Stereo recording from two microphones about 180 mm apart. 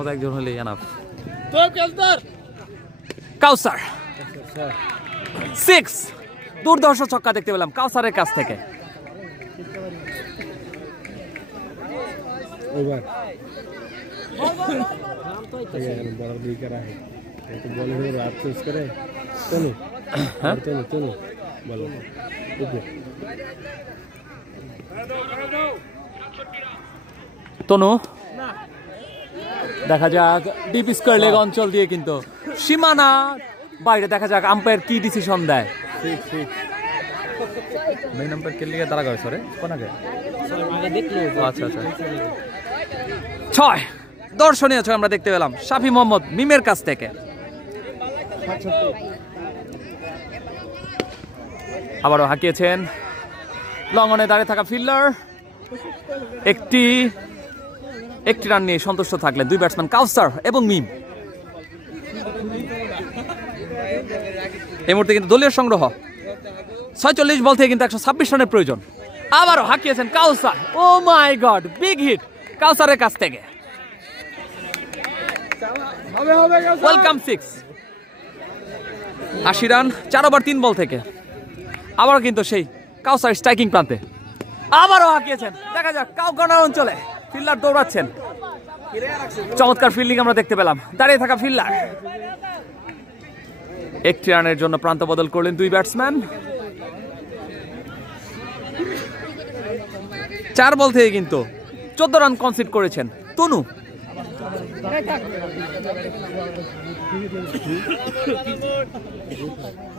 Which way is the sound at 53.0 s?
50° right (ahead or behind).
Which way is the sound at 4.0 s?
60° right (ahead or behind).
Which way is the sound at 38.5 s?
5° left (ahead or behind).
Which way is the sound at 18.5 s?
55° right (ahead or behind).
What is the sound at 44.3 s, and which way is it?
Speech, centre (ahead or behind).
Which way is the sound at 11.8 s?
60° right (ahead or behind).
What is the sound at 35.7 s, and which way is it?
Chatter, 65° right (ahead or behind).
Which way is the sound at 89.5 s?
15° left (ahead or behind).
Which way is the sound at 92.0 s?
40° right (ahead or behind).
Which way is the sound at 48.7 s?
65° right (ahead or behind).